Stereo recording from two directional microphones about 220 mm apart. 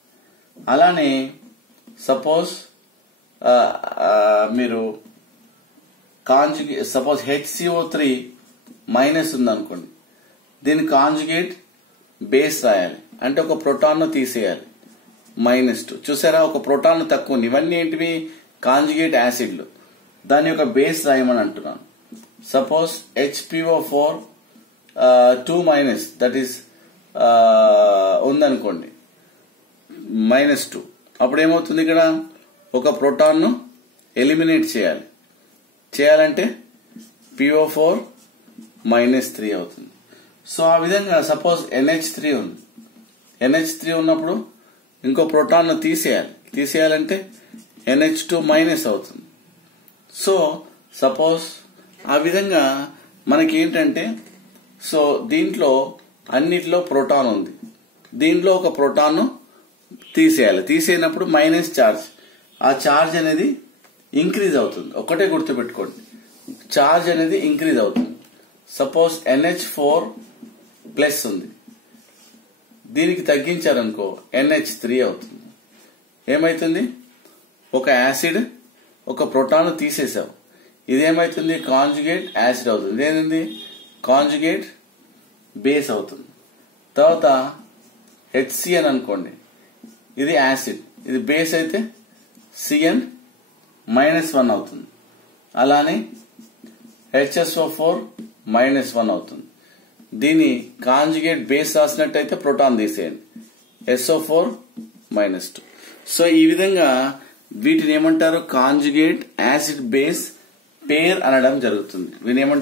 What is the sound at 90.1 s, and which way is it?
Speech, 50° left (ahead or behind).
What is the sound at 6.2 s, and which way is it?
Speech, 50° left (ahead or behind).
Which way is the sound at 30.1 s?
50° left (ahead or behind).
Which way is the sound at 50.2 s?
50° left (ahead or behind).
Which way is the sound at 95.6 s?
45° left (ahead or behind).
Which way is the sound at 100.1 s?
45° left (ahead or behind).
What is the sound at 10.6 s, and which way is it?
Speech, 45° left (ahead or behind).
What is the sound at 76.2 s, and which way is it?
Speech, 50° left (ahead or behind).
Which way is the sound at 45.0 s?
50° left (ahead or behind).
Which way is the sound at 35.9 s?
50° left (ahead or behind).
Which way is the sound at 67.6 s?
50° left (ahead or behind).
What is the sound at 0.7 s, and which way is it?
Speech, 45° left (ahead or behind).